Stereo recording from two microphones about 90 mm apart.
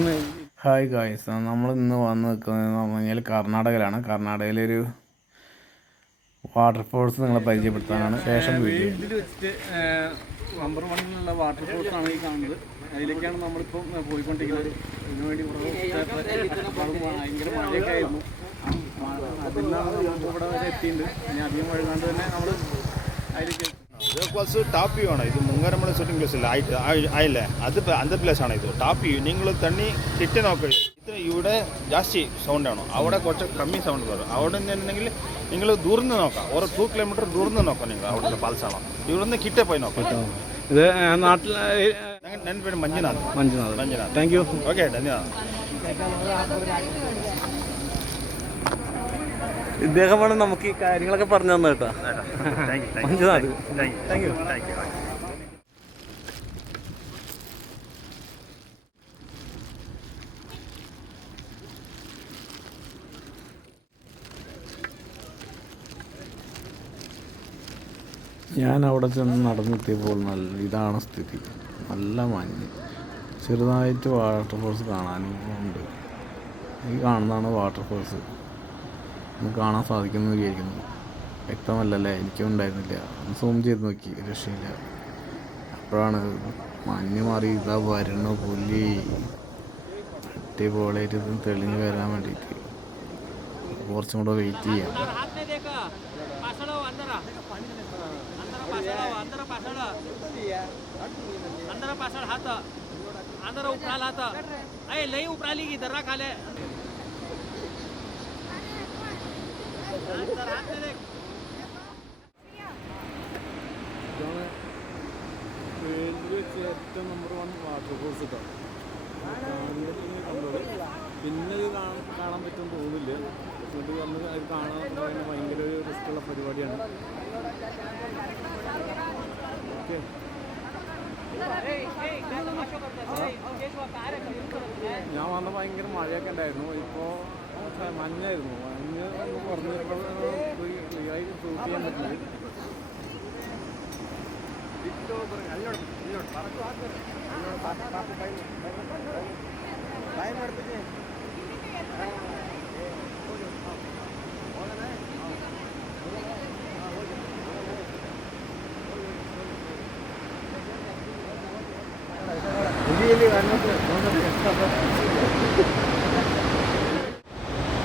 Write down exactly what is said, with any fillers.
Hi guys, നമ്മൾ ഇന്ന് വന്ന് നിൽക്കുന്നതെന്ന് പറഞ്ഞു കഴിഞ്ഞാൽ കർണാടകയിലാണ്. കർണാടകയിലൊരു വാട്ടർഫോൾസ് നിങ്ങളെ പരിചയപ്പെടുത്താനാണ് ശേഷം വീഡിയോ. ഇതിൽ വെച്ചിട്ട് നമ്പർ വണ്ണിലുള്ള വാട്ടർഫോൾസ് ആണ് ഈ കാണുന്നത്. അതിലേക്കാണ് നമ്മളിപ്പം പോയിക്കൊണ്ടിരിക്കുന്നത്. ഇതിനു വേണ്ടി ഭയങ്കര മഴയൊക്കെ ആയിരുന്നു. അതിനാണ് നമ്മൾ ഇവിടെ വരെ എത്തിയിട്ടുണ്ട്. ഇനി അധികം വഴുകാണ്ട് തന്നെ നമ്മൾ അതിലേക്ക് പ്ലസ് ಟಾಪ್ ವ್ಯೂ ആണ്. ഇത് മുങ്ങരമല ഷൂട്ടിംഗ് പ്ലേസ് ഇല്ല ആയില്ലേ, അത് അന്ത പ്ലേസ് ആണ്. ഇത് ಟಾಪ್ വ്യൂ. നിങ്ങൾ തണ്ണി കിട്ടി നോക്കുക. ഇത് ഇവിടെ ജാസ്തി സൗണ്ട് ആണോ, അവിടെ കുറച്ച് കമ്മി സൗണ്ട് വരും. അവിടെ നിന്നുണ്ടെങ്കിൽ നിങ്ങൾ ദൂർന്ന് നോക്കാം. ഒരു ടു കിലോമീറ്റർ ദൂർന്ന് നോക്കാം. നിങ്ങൾ അവിടെ ഫാൾസ് ആണോ, ഇവിടുന്ന് കിട്ടേ പോയി നോക്കാം. ഇത് നാട്ടിൽ എൻ്റെ പേര് Manjunath. Manjunath Manjunath thank you. Okay, ധന്യവാദം. ഇദ്ദേഹമാണ് നമുക്ക് ഈ കാര്യങ്ങളൊക്കെ പറഞ്ഞു തന്നെ കേട്ടോ. Manjunath thank you. ഞാൻ അവിടെ ചെന്ന് നടന്നെത്തിയപ്പോൾ നല്ല ഇതാണ് സ്ഥിതി. നല്ല മഞ്ഞ്, ചെറുതായിട്ട് വാട്ടർഫോൾസ് കാണാനും ഉണ്ട്. ഈ കാണുന്നതാണ് വാട്ടർഫോൾസ്. ഒന്ന് കാണാൻ സാധിക്കുന്നു വിചാരിക്കുന്നു. വ്യക്തമല്ലല്ലേ, എനിക്കും ഉണ്ടായിരുന്നില്ല. ഒന്ന് സൂം ചെയ്ത് നോക്കി, രക്ഷയില്ല. അപ്പോഴാണ് മഞ്ഞ് മാറി ഇതാ വരണ പുലി അടിപൊളിയായിട്ട് ഇത് തെളിഞ്ഞ് വരാൻ വേണ്ടിയിട്ട്. കുറച്ചും കൂടെ വെയിറ്റ് ചെയ്യാം. വേൾഡിൽ വെച്ച് ഏറ്റവും നമ്പർ വൺ വാട്ടർഫോൾസ് ഇട്ടാണ്. പിന്നെ ഇത് കാണാൻ പറ്റും തോന്നില്ല. ഇത് വന്ന് അത് കാണാൻ പറയുന്നത് ഭയങ്കര ഒരു റിസ്ക്കുള്ള പരിപാടിയാണ്. ഓക്കെ, ഞാൻ വന്ന ഭയങ്കര മഴയൊക്കെ ഉണ്ടായിരുന്നു. ഇപ്പോൾ മഞ്ഞായിരുന്നു. മഞ്ഞ് ഒന്ന് കുറഞ്ഞപ്പോൾ ക്ലിയറായി പ്രൂവ് ചെയ്യാൻ പറ്റില്ല.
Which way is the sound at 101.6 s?
5° right (ahead or behind).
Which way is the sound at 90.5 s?
20° right (ahead or behind).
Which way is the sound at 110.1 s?
20° right (ahead or behind).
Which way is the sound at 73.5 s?
10° right (ahead or behind).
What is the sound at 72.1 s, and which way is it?
Speech, 10° right (ahead or behind).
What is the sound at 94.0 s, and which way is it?
Speech, 15° right (ahead or behind).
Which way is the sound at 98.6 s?
10° right (ahead or behind).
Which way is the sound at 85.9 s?
15° right (ahead or behind).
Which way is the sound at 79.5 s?
15° right (ahead or behind).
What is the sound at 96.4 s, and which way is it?
Vehicle, 10° right (ahead or behind).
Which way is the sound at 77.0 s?
10° right (ahead or behind).